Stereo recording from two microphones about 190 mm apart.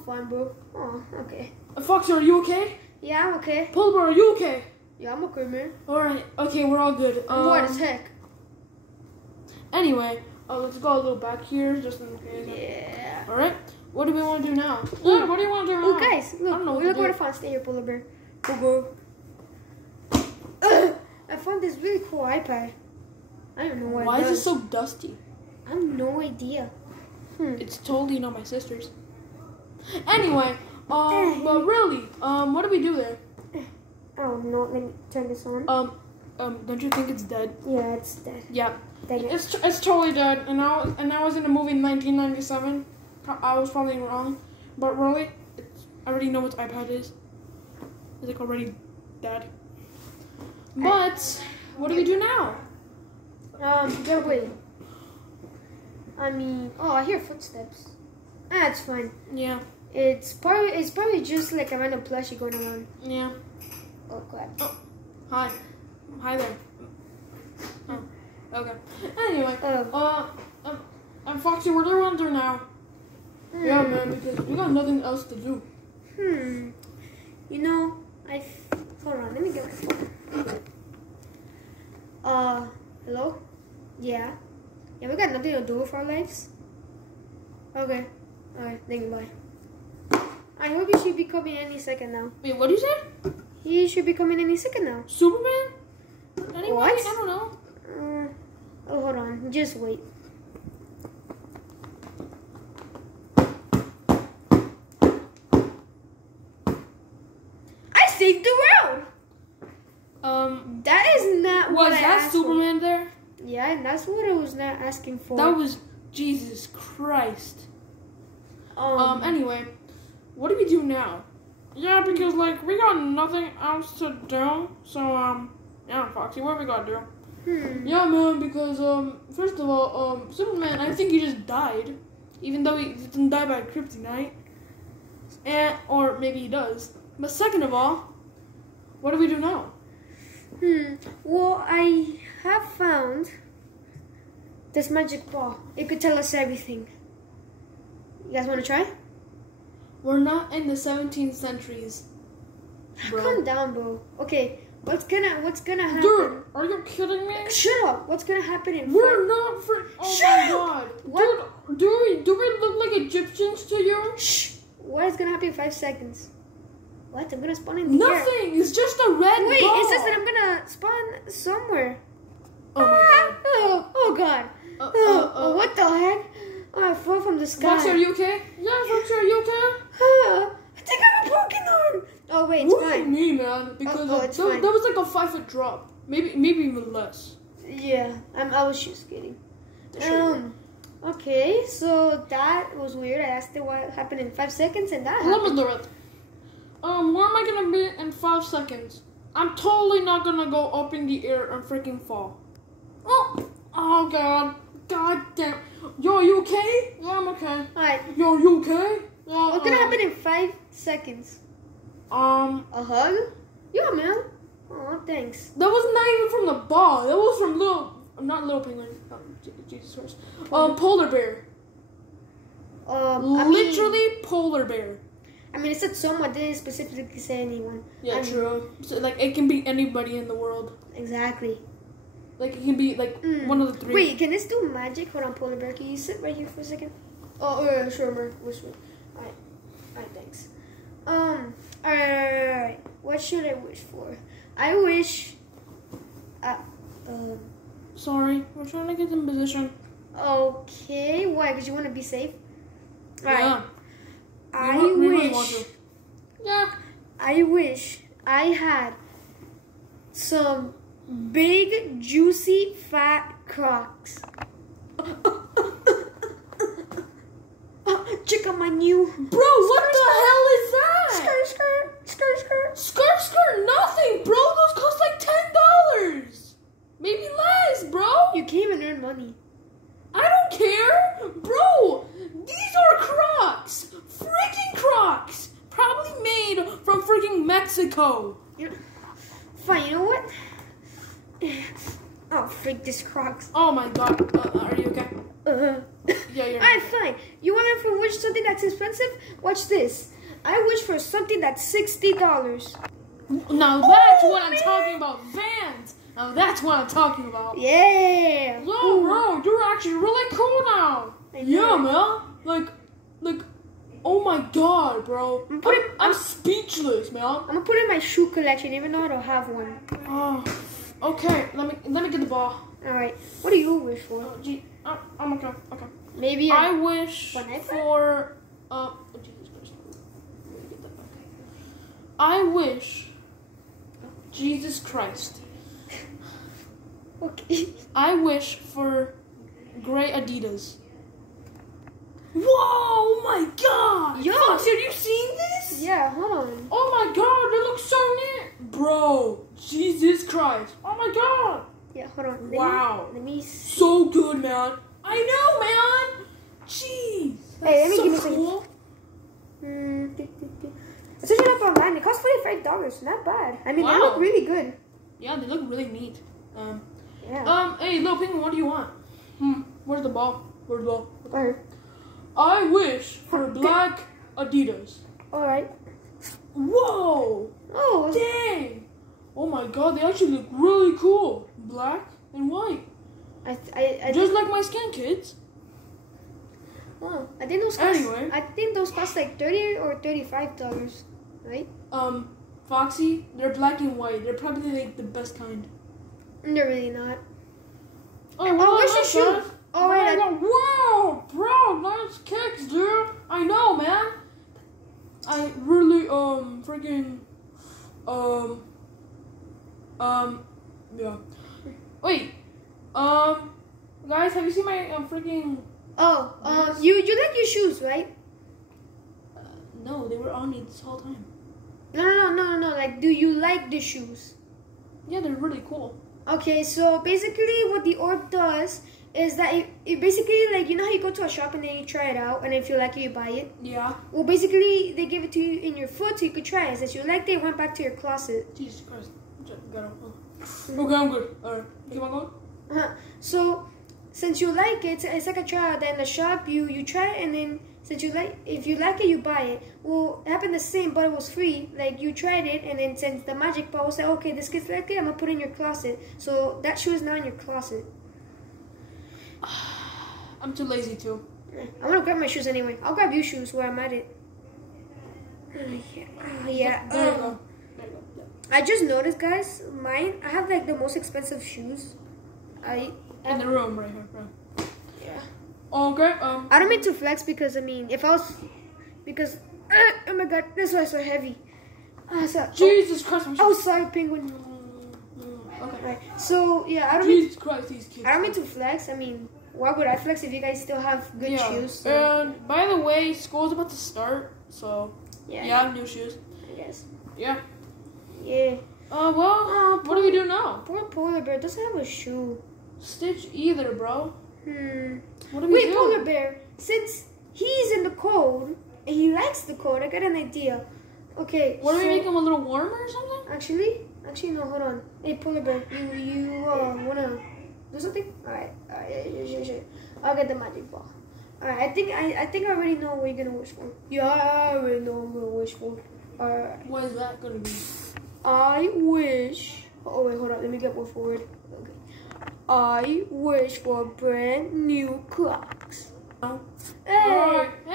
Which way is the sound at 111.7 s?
35° left (ahead or behind).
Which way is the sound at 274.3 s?
25° left (ahead or behind).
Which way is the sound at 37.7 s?
45° right (ahead or behind).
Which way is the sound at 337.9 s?
20° left (ahead or behind).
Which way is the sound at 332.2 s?
25° left (ahead or behind).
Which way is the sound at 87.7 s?
75° right (ahead or behind).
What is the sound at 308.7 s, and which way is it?
Speech, 25° left (ahead or behind).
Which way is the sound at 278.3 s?
80° right.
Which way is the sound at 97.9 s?
55° right (ahead or behind).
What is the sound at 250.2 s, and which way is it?
A woman's voice, 85° right.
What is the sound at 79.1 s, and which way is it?
Speech, 60° right (ahead or behind).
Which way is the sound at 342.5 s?
30° left (ahead or behind).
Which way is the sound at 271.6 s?
50° right (ahead or behind).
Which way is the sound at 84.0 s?
70° right (ahead or behind).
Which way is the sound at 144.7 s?
65° right (ahead or behind).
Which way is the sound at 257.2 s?
75° right (ahead or behind).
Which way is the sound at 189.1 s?
65° right (ahead or behind).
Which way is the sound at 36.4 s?
25° left (ahead or behind).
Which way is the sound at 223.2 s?
25° left (ahead or behind).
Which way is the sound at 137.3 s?
35° left (ahead or behind).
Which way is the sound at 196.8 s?
25° left (ahead or behind).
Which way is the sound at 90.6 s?
75° right (ahead or behind).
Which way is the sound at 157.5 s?
70° right (ahead or behind).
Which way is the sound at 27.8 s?
25° left (ahead or behind).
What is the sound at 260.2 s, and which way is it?
A woman's voice, 80° right.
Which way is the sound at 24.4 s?
25° left (ahead or behind).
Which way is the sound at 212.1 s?
25° left (ahead or behind).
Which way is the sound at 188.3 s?
90° right.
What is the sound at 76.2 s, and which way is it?
Speech, 65° right (ahead or behind).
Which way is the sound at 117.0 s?
35° left (ahead or behind).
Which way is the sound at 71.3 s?
25° left (ahead or behind).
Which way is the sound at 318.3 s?
70° right (ahead or behind).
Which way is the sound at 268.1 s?
90° right.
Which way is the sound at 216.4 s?
20° left (ahead or behind).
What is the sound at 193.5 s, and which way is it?
A woman's voice, 65° right (ahead or behind).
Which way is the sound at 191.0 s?
80° right.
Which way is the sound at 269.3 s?
25° left (ahead or behind).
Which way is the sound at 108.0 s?
80° right.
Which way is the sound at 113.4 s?
85° right.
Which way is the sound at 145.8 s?
75° right (ahead or behind).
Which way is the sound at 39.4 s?
25° left (ahead or behind).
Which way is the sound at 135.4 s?
40° left (ahead or behind).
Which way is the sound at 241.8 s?
75° right (ahead or behind).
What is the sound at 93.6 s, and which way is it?
A woman's voice, 70° right (ahead or behind).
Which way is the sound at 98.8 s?
65° right (ahead or behind).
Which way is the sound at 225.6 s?
85° right.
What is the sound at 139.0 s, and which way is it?
A man's voice, 25° left (ahead or behind).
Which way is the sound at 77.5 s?
70° right (ahead or behind).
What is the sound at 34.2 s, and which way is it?
A woman's voice, 40° right (ahead or behind).